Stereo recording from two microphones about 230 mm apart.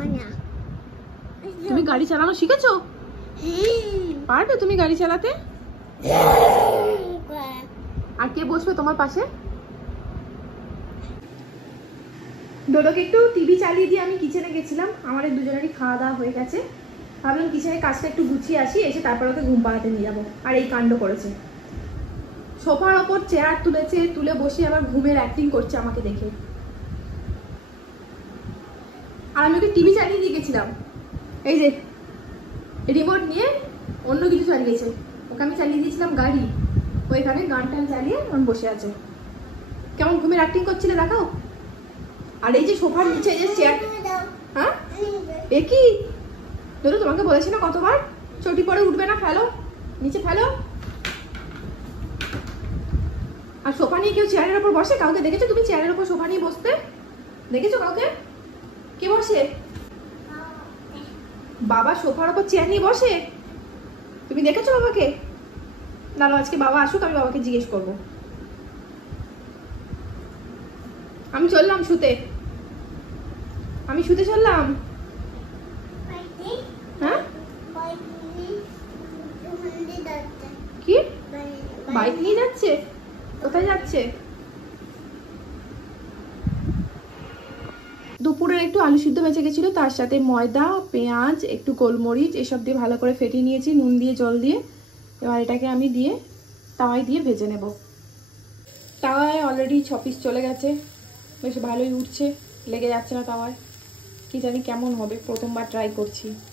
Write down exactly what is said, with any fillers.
তুমি গাড়ি চালানো শিখেছো? পারবে তুমি গাড়ি চালাতে? আর কে বসবে তোমার পাশে? ডোডোকে একটু টিভি চালিয়ে দিয়ে আমি কিচেনে গেছিলাম। আমাদের দুজনেরই খাওয়া দাওয়া হয়ে গেছে। ভাবলাম কিচেনের কাজটা একটু গুছিয়ে আসি, এসে তারপর ওকে ঘুম পাড়াতে নিয়ে যাবো। আর এই কাণ্ড করেছে, সোফার ওপর চেয়ার তুলেছে, তুলে বসে আবার ঘুমের অ্যাক্টিং করছে আমাকে দেখে। আর আমি ওকে টিভি চালিয়ে দিয়ে গেছিলাম, এই যে রিমোট নিয়ে অন্য কিছু চালিয়েছে। ওকে আমি চালিয়ে দিয়েছিলাম গাড়ি, ওইখানে গান টান চালিয়ে আমি বসে আছে। কেমন ঘুমের অ্যাক্টিং করছিলে দেখাও। আর এই যে সোফার নিচে যে চেয়ার, হ্যাঁ এ কি ধরো, তোমাকে বলেছি না কতবার চটি পরে উঠবে না, ফেলো নিচে ফেলো। আর সোফা নিয়ে কেউ চেয়ারের ওপর বসে? কাউকে দেখেছো তুমি চেয়ারের ওপর সোফা নিয়ে বসতে? দেখেছো কাউকে? কে বসে? বাবা সোফার ওপর চেয়ার নিয়ে বসে? তুমি দেখেছো বাবাকে? দাঁড়াও আজকে বাবা আসুক, আমি বাবাকে জিজ্ঞেস করবো। আমি চললাম শুতে, আমি শুতে চললাম। হ্যাঁ কি বাইক নিয়ে যাচ্ছে? কোথায় যাচ্ছে? দুপুরের একটু আলু সিদ্ধ বেঁচে গেছিলো, তার সাথে ময়দা, পেঁয়াজ, একটু গোলমরিচ এসব দিয়ে ভালো করে ফেটিয়ে নিয়েছি নুন দিয়ে জল দিয়ে। এবার এটাকে আমি দিয়ে তাওয়ায় দিয়ে ভেজে নেব। তাওয়ায় অলরেডি ছ পিস চলে গেছে, বেশ ভালোই উঠছে, লেগে যাচ্ছে না তাওয়ায়। কি জানি কেমন হবে, প্রথমবার ট্রাই করছি।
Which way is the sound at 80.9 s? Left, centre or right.
Centre.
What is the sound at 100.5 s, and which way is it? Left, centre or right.
Speech, left.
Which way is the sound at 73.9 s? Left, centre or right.
Centre.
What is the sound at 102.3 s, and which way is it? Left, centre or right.
Speech, centre.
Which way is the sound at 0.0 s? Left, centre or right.
Centre.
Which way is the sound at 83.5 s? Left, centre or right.
Centre.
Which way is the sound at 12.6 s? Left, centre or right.
Centre.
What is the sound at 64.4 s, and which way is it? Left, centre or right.
A woman's voice, centre.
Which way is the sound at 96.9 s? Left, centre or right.
Centre.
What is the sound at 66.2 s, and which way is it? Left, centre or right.
A woman's voice, centre.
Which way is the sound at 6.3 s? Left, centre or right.
Centre.